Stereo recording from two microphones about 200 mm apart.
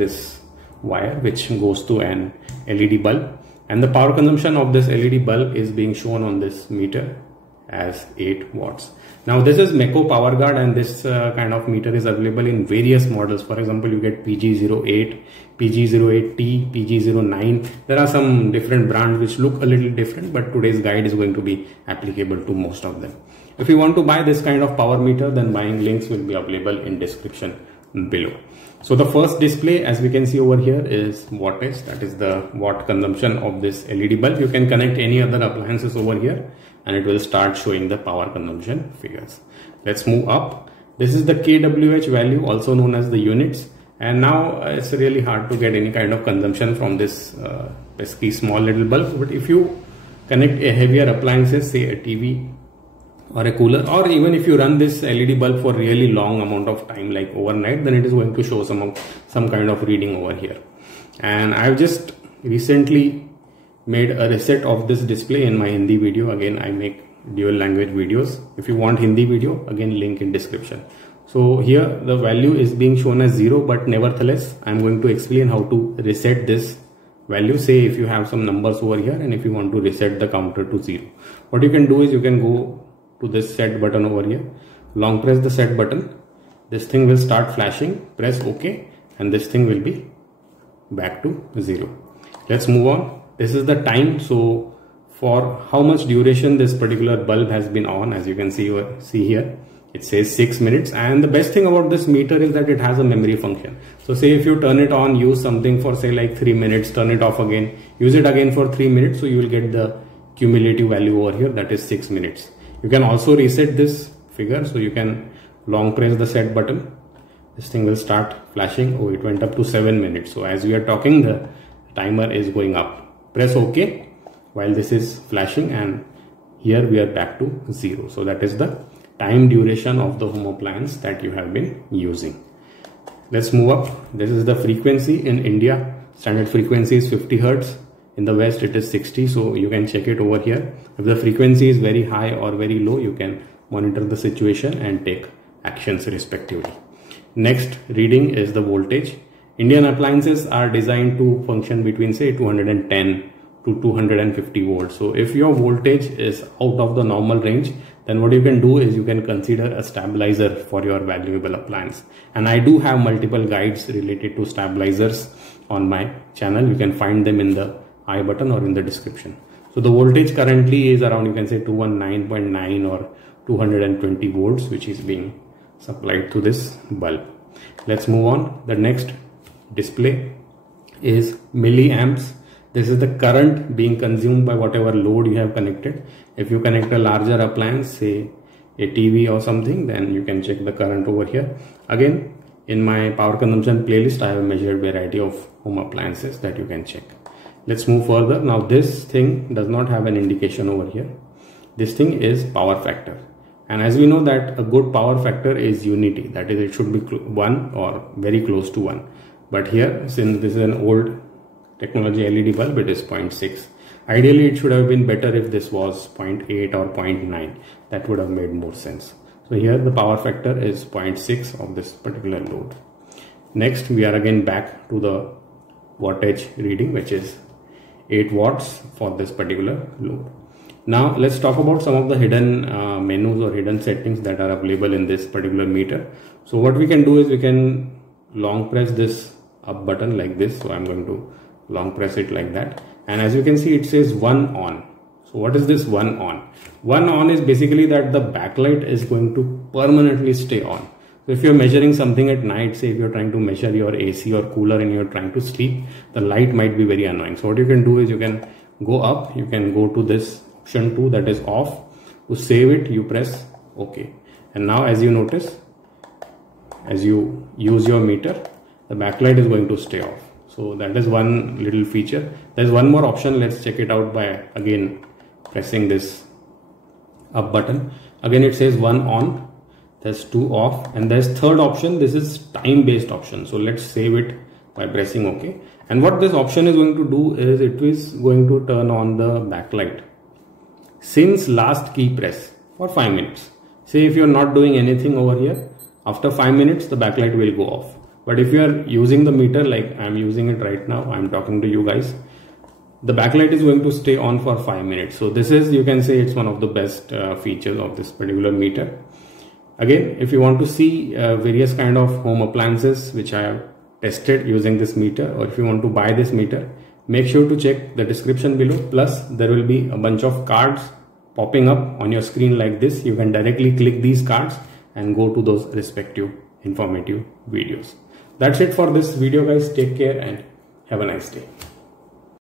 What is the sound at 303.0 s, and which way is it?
A man's voice, 35° right (ahead or behind).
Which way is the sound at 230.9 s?
35° right (ahead or behind).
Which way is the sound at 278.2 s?
35° right (ahead or behind).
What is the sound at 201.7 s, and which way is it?
Speech, 35° right (ahead or behind).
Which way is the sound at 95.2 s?
40° right (ahead or behind).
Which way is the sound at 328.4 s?
35° right (ahead or behind).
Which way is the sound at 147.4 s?
35° right (ahead or behind).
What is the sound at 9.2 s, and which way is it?
A man's voice, 40° right (ahead or behind).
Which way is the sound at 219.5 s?
35° right (ahead or behind).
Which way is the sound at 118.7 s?
35° right (ahead or behind).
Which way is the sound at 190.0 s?
35° right (ahead or behind).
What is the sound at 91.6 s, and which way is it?
A man's voice, 35° right (ahead or behind).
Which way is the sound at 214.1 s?
35° right (ahead or behind).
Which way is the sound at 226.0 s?
35° right (ahead or behind).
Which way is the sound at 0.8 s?
40° right (ahead or behind).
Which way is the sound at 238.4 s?
35° right (ahead or behind).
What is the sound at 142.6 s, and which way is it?
Speech, 35° right (ahead or behind).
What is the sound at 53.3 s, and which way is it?
A man's voice, 40° right (ahead or behind).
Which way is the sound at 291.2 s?
40° right (ahead or behind).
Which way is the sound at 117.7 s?
35° right (ahead or behind).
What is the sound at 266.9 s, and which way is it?
A man's voice, 35° right (ahead or behind).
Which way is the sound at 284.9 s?
35° right (ahead or behind).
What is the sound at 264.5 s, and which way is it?
A man's voice, 40° right (ahead or behind).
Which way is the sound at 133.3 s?
45° right (ahead or behind).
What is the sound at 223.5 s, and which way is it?
A man's voice, 40° right (ahead or behind).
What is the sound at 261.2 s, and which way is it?
A man's voice, 35° right (ahead or behind).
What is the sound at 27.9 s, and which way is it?
Speech, 40° right (ahead or behind).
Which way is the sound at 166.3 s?
35° right (ahead or behind).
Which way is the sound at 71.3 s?
45° right (ahead or behind).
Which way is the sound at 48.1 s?
40° right (ahead or behind).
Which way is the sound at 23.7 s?
40° right (ahead or behind).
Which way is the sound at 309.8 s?
35° right (ahead or behind).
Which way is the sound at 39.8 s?
40° right (ahead or behind).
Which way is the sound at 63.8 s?
40° right (ahead or behind).